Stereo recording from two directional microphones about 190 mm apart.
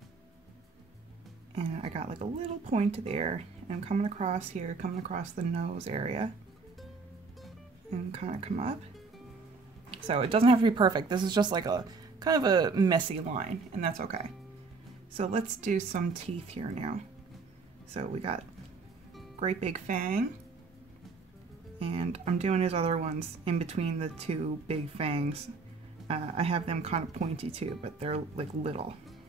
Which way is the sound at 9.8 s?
30° right (ahead or behind).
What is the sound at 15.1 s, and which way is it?
Speech, 35° right (ahead or behind).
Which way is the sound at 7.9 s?
35° right (ahead or behind).